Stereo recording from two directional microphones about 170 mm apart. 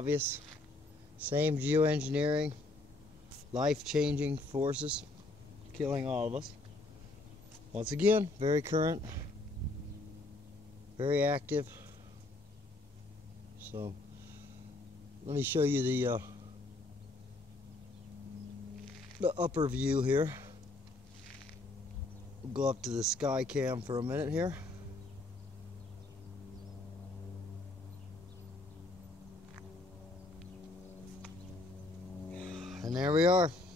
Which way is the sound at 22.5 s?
5° right (ahead or behind).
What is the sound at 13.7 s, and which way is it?
Speech, 20° right (ahead or behind).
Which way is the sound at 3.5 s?
5° right (ahead or behind).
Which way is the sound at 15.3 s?
10° right (ahead or behind).